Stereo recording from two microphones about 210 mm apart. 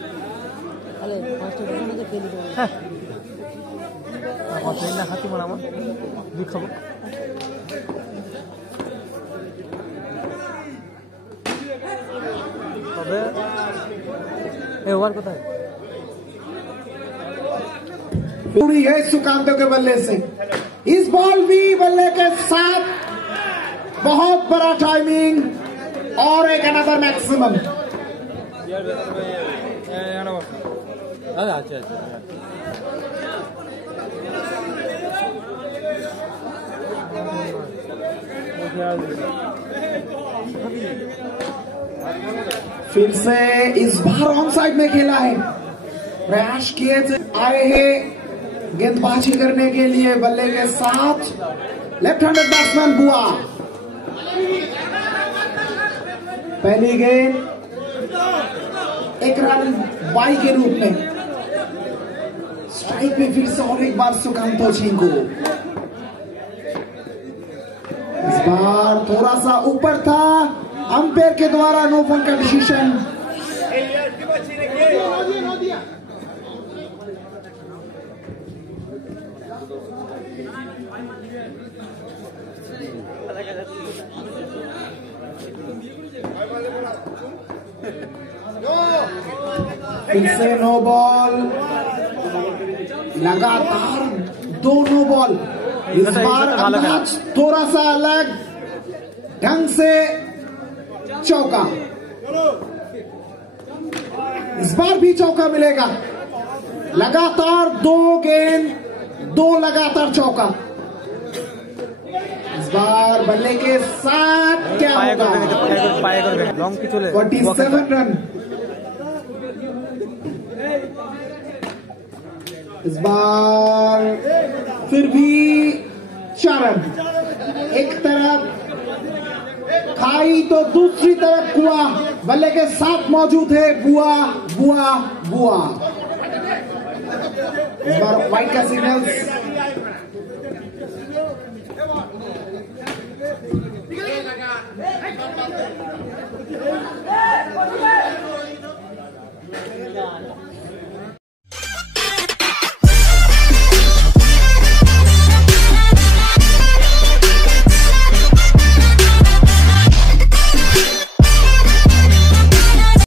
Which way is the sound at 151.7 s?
Centre (ahead or behind).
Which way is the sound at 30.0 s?
5° right (ahead or behind).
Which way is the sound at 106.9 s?
15° right (ahead or behind).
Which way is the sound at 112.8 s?
15° right (ahead or behind).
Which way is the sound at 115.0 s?
5° left (ahead or behind).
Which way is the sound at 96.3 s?
15° right (ahead or behind).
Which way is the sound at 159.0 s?
Centre (ahead or behind).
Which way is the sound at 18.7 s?
15° right (ahead or behind).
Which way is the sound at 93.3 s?
15° right (ahead or behind).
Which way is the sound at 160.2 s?
Centre (ahead or behind).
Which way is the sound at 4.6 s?
20° left (ahead or behind).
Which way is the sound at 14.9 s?
15° left (ahead or behind).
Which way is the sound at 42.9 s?
15° right (ahead or behind).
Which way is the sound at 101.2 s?
15° right (ahead or behind).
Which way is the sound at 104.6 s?
15° right (ahead or behind).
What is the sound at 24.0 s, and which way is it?
Speech, 15° right (ahead or behind).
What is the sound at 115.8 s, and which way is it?
Speech, 30° left (ahead or behind).